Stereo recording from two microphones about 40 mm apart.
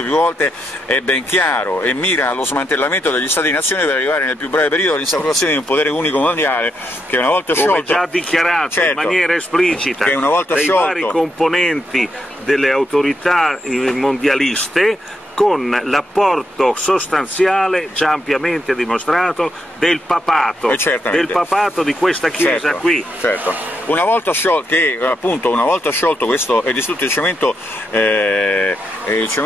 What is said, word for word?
più volte è ben chiaro e mira allo smantellamento degli Stati-nazione per arrivare nel più breve periodo all'instaurazione di un potere unico mondiale che una volta sciolto, come già dichiarato certo, in maniera esplicita che una volta dai sciolto, vari componenti delle autorità mondialiste, con l'apporto sostanziale già ampiamente dimostrato del papato, del papato di questa Chiesa certo, qui. Certo. Una volta sciolto, che appunto una volta sciolto questo e distrutto il cemento, eh, il cemento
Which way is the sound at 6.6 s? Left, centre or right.
Left.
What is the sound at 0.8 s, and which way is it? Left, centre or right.
Speech, left.